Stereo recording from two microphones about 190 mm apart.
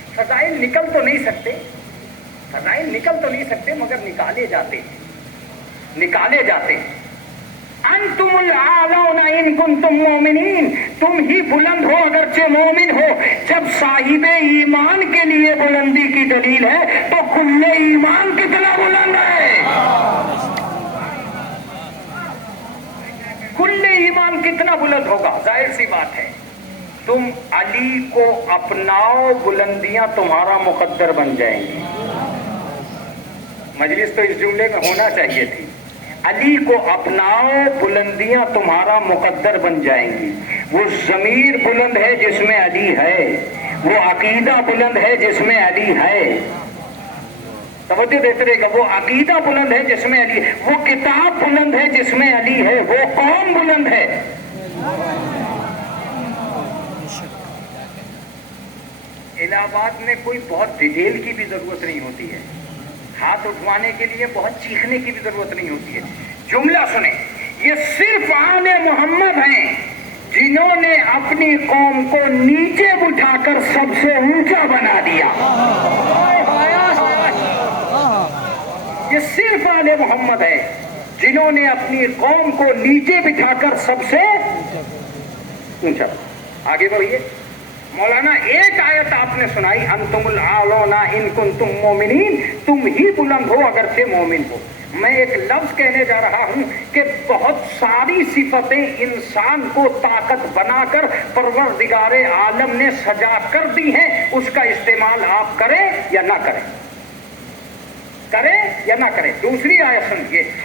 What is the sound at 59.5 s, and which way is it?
A man's voice, 55° left (ahead or behind).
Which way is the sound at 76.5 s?
55° left (ahead or behind).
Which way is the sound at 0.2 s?
55° left (ahead or behind).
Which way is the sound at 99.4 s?
50° left (ahead or behind).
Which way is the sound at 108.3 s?
55° left (ahead or behind).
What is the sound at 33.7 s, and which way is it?
A man's voice, 60° left (ahead or behind).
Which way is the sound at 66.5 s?
50° left (ahead or behind).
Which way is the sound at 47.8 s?
55° left (ahead or behind).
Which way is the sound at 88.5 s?
60° left (ahead or behind).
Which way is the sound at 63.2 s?
55° left (ahead or behind).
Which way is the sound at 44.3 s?
60° left (ahead or behind).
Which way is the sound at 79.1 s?
55° left (ahead or behind).